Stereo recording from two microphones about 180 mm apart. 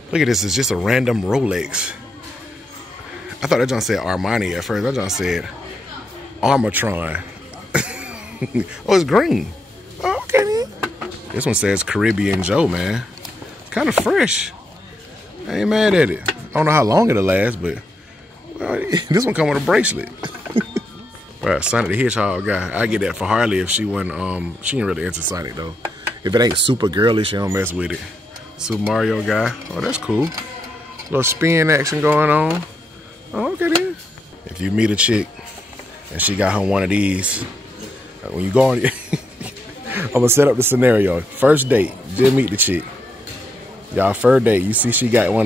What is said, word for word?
Look at this, it's just a random Rolex. I thought that John said Armani at first. That John said Armatron. Oh, it's green. Oh, okay then. This one says Caribbean Joe, man. It's kind of fresh. I ain't mad at it. I don't know how long it'll last, but well, this one come with a bracelet. Right, Sonic the Hedgehog guy. I get that for Harley if she wasn't, um, she ain't really into Sonic though. If it ain't super girly, she don't mess with it. Super Mario guy. Oh, that's cool. Little spin action going on. Oh, okay then. If you meet a chick and she got her one of these, when you go on, I'm gonna set up the scenario. First date, did meet the chick. Y'all first date, you see she got one.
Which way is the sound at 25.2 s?
20° right (ahead or behind).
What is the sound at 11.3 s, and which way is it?
Speech, 5° right (ahead or behind).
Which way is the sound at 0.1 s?
Centre (ahead or behind).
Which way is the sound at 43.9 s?
10° right (ahead or behind).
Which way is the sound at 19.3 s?
5° right (ahead or behind).